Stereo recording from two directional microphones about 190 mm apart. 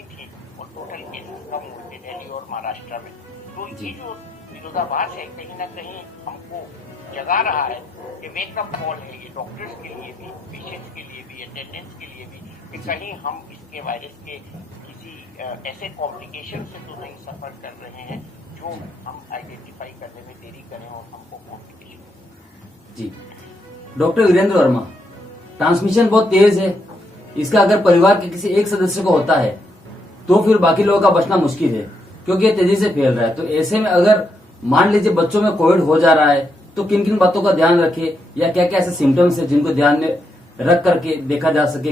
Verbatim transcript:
थी वो total issue कम होते दिल्ली और महाराष्ट्र में। तो ये जो विरोधाभास है कहीं ना कहीं हमको जगा रहा है कि वेकअप कॉल है ये डॉक्टर्स के लिए भी, पेशेंट्स के लिए भी, अटेंडेंट्स के लिए भी, कि कहीं हम इसके वायरस के किसी ऐसे कॉम्प्लिकेशन से तो नहीं सफर कर रहे हैं जो हम आइडेंटिफाई करने में देरी करें और हमको कॉम्प्लिकेशन। जी डॉक्टर वीरेंद्र वर्मा, ट्रांसमिशन बहुत तेज है, इसका अगर परिवार के किसी एक सदस्य को होता है तो फिर बाकी लोगों का बचना मुश्किल है क्योंकि ये तेजी से फैल रहा है। तो ऐसे में अगर मान लीजिए बच्चों में कोविड हो जा रहा है तो किन किन बातों का ध्यान रखे या क्या क्या ऐसे सिम्टम्स है जिनको ध्यान में रख करके देखा जा सके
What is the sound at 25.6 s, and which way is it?
Speech, centre (ahead or behind).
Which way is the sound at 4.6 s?
45° left (ahead or behind).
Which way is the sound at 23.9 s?
Centre (ahead or behind).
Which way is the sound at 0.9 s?
45° left (ahead or behind).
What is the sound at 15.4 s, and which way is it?
Speech, 45° left (ahead or behind).